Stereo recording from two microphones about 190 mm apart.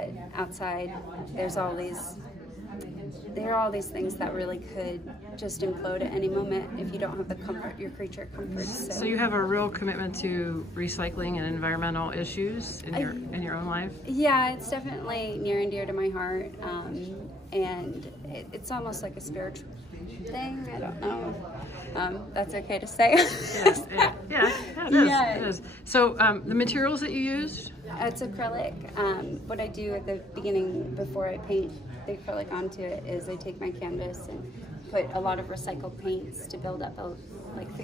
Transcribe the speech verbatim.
Outside, there's all these, there are all these things that really could just implode at any moment if you don't have the comfort, your creature comforts. So, so you have a real commitment to recycling and environmental issues in your I, in your own life? Yeah, it's definitely near and dear to my heart, um, and it, it's almost like a spiritual thing. I don't know. Um, that's okay to say. Yes, yeah, yeah, yeah, it is. Yeah. It is. So um, the materials that you used? It's acrylic. Um, what I do at the beginning, before I paint the acrylic onto it, is I take my canvas and put a lot of recycled paints to build up a like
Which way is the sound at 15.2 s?
60° left (ahead or behind).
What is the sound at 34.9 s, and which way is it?
A woman's voice, centre (ahead or behind).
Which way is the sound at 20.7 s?
5° left (ahead or behind).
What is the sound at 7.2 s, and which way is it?
A woman's voice, centre (ahead or behind).